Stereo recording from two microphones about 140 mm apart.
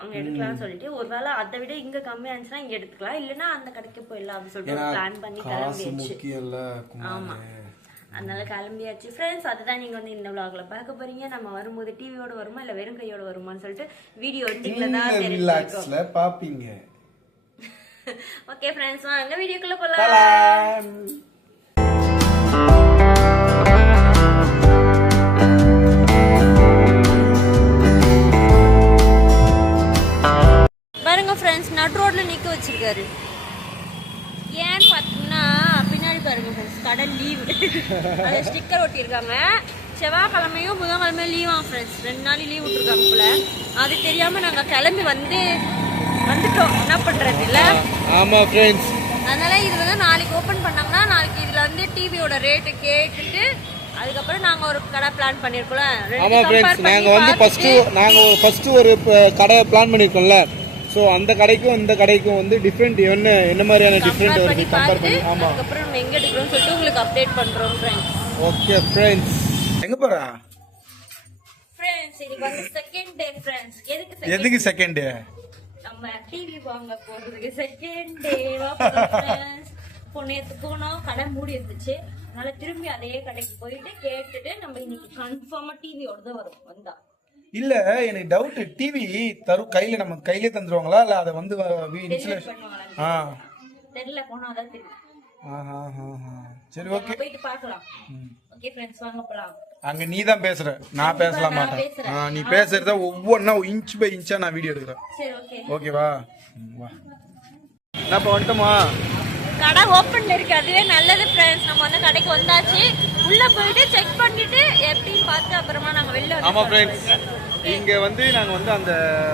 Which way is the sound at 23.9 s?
Centre (ahead or behind).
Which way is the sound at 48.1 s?
90° right.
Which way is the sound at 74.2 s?
5° left (ahead or behind).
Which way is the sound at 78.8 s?
10° right (ahead or behind).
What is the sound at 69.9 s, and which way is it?
Speech, centre (ahead or behind).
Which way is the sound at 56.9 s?
90° right.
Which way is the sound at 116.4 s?
5° right (ahead or behind).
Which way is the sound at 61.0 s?
90° right.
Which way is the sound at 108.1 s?
15° right (ahead or behind).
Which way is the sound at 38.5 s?
25° left (ahead or behind).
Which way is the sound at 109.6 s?
15° left (ahead or behind).